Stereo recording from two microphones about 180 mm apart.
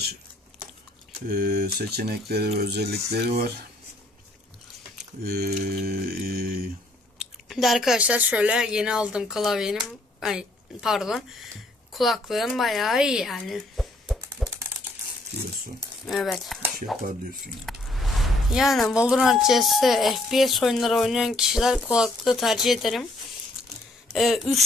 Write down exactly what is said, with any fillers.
Ee, seçenekleri ve özellikleri var. Ee, arkadaşlar şöyle yeni aldığım klavyenim, ay pardon, kulaklığım bayağı iyi yani. Diyorsun. Evet. Bir şey yapar diyorsun yani. Yani Valorant, C S, F P S oyunları oynayan kişiler kulaklığı tercih ederim. Ee, üç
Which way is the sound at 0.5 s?
Centre (ahead or behind).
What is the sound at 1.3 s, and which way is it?
Speech, 55° right (ahead or behind).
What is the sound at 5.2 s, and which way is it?
Speech, 60° right (ahead or behind).